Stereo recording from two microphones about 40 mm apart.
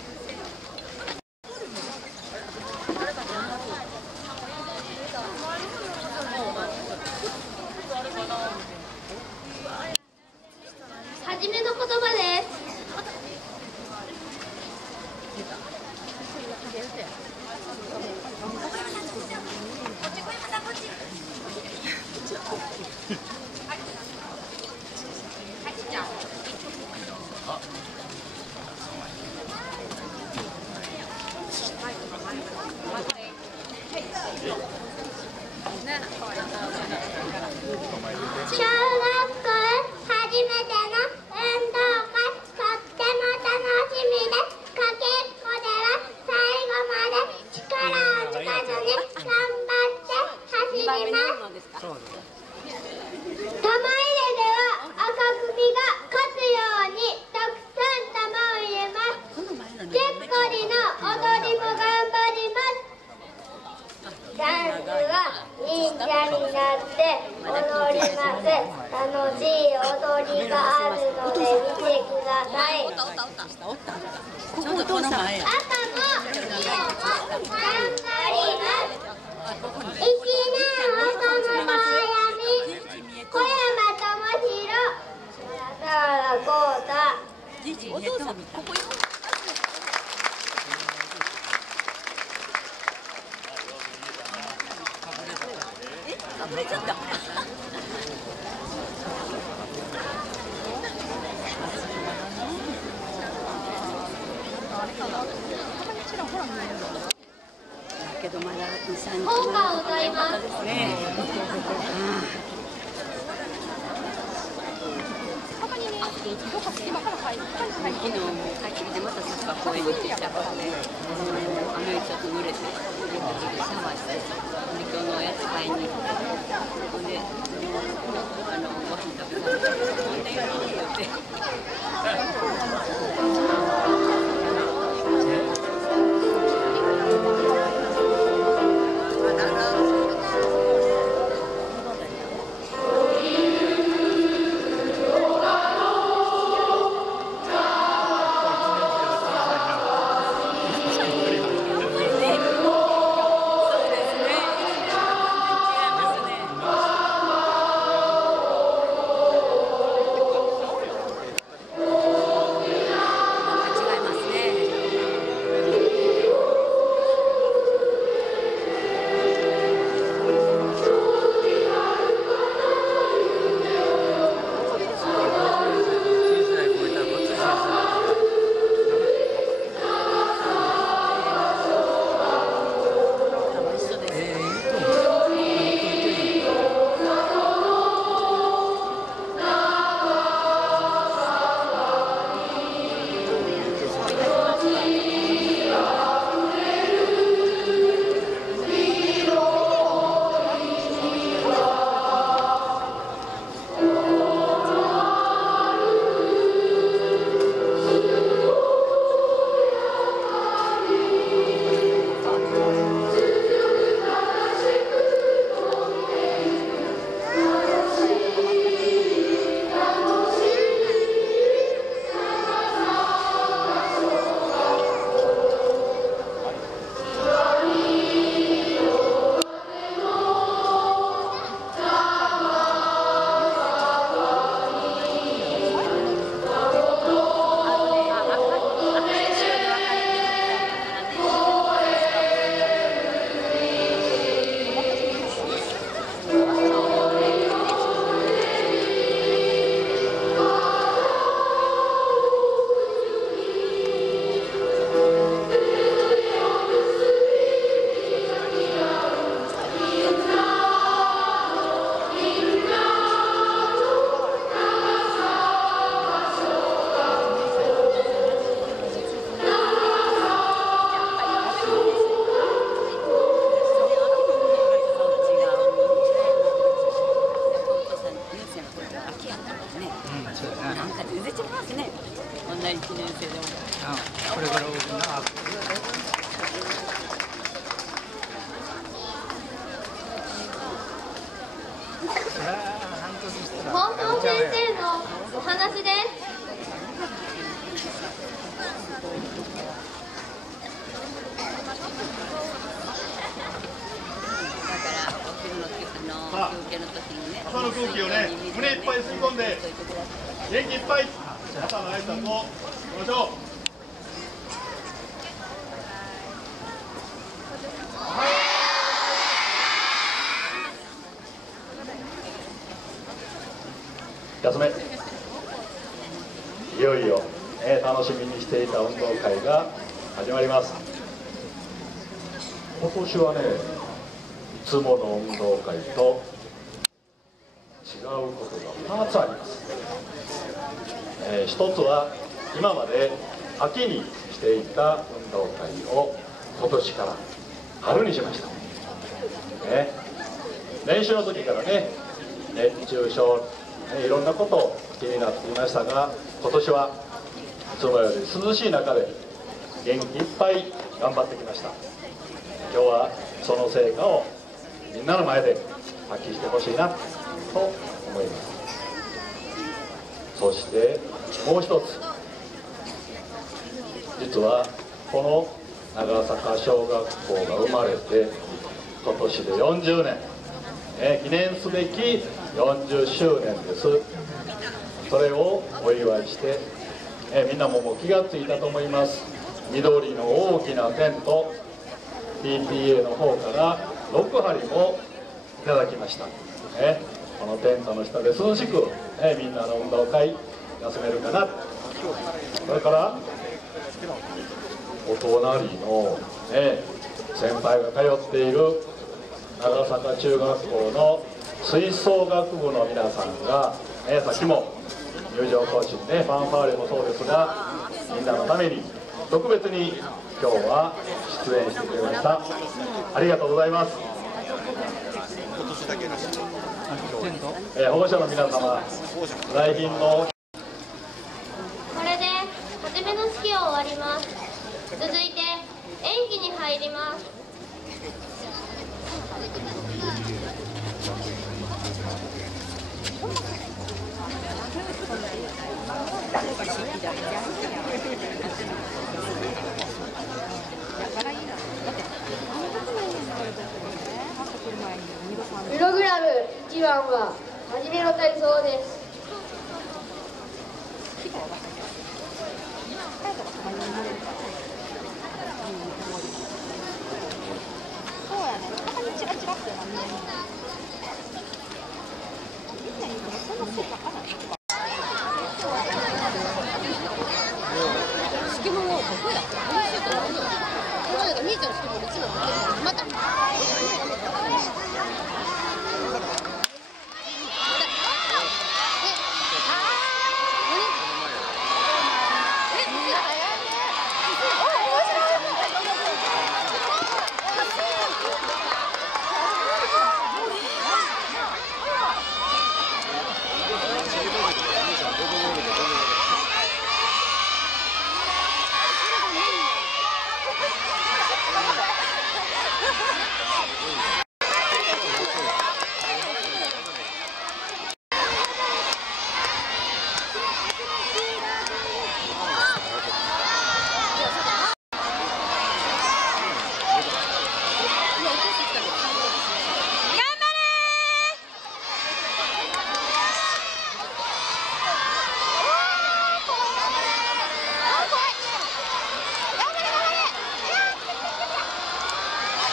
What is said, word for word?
はじめの言葉です。小学校初めての運動会、とっても楽しみです。かけっこでは最後まで力を抜かずに頑張って走ります。玉入れでは赤組が勝つようにたくさん玉を入れます。けっこりの踊りも頑張ります。ダンスは忍者になって踊ります。楽しい踊りがあるので見てください。赤も白も頑張ります。一年おそのまやみ、小山智弘、田原浩太。隠れちゃった。けどまだに、さんじ。校歌を歌います。ね。たまにね、どっか隙間から入る。昨日も帰ってきてまたサッカー公園に行ってきたからね。雨にちょっと濡れて、シャワーして、今日のおやつ買いに行って、ほんで、あのご飯食べたら、ほんでよって言って。 秋やったらね、うん、そうだね。なんか全然違いますね。同じいちねん生でも。あ、これから大きな。本当先生のお話です。朝の空気をね、胸いっぱい吸い込んで、元気いっぱい、朝の挨拶をしましょう。ふたつめ、いよいよ、えー、楽しみにしていた運動会が始まります。今年はね、いつもの運動会と違うことがふたつあります。えー、ひとつは今まで秋にしていた運動会を今年から春にしました。ね、練習の時からね、熱中症、ね、いろんなこと気になっていましたが、今年はいつもより涼しい中で元気いっぱい頑張ってきました。今日はその成果をみんなの前で発揮してほしいなと思います。そしてもう一つ、実はこの長坂小学校が生まれて今年でよんじゅうねん、えー、記念すべきよんじゅっしゅうねんです。それをお祝いして、えー、みんなももう気がついたと思います。緑の大きなテント ピーティーエー の方からろくはりもいただきました。ね、このテントの下で涼しく、えー、みんなの運動会休めるかな。それからお隣の、ね、先輩が通っている長坂中学校の吹奏楽部の皆さんが、ね、さっきも入場行進ね、ファンファーレもそうですが、みんなのために特別に今日は出演してくれました。ありがとうございます。えー、保護者の皆様、来賓のこれで初めの式を終わります。続いて演技に入ります。プログラムいちばんははじめの体操です。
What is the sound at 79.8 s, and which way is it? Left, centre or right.
Chatter, right.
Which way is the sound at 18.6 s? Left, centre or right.
Centre.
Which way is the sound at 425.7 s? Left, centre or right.
Centre.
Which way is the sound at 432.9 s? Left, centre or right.
Centre.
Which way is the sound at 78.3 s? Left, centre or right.
Right.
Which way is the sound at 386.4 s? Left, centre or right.
Centre.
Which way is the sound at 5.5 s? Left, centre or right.
Right.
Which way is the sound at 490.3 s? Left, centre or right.
Centre.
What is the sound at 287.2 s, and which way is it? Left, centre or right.
Run, left.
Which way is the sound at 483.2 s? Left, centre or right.
Left.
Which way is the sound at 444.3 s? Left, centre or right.
Centre.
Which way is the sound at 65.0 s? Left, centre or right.
Right.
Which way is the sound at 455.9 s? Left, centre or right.
Left.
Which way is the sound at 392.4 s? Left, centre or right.
Right.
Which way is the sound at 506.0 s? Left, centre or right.
Right.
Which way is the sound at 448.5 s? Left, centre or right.
Left.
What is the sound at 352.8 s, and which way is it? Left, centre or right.
Speech, centre.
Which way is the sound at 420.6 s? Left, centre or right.
Centre.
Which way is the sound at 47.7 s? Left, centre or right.
Centre.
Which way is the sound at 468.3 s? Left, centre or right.
Left.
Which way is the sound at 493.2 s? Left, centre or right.
Left.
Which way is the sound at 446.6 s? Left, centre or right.
Left.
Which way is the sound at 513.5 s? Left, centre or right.
Centre.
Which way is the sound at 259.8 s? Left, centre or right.
Centre.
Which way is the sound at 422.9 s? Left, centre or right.
Centre.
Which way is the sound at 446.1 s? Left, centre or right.
Centre.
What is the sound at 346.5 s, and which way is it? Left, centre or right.
Speech, centre.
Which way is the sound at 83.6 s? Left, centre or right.
Right.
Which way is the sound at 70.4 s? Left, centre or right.
Right.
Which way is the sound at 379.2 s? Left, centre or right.
Right.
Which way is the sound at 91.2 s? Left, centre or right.
Centre.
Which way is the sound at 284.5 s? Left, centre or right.
Right.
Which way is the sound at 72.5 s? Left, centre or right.
Right.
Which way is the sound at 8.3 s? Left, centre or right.
Right.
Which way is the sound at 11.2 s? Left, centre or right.
Right.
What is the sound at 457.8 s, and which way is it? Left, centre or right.
A woman's voice, left.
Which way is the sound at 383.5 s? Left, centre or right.
Right.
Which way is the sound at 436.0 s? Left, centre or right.
Right.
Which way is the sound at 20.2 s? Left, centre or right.
Centre.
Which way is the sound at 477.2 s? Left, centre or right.
Left.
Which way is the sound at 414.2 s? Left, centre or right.
Centre.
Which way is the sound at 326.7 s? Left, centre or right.
Left.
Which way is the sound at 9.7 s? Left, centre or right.
Centre.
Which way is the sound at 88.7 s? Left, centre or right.
Left.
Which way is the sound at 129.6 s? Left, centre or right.
Right.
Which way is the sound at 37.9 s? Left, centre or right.
Centre.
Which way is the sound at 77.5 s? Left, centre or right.
Centre.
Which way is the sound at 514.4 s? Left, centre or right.
Right.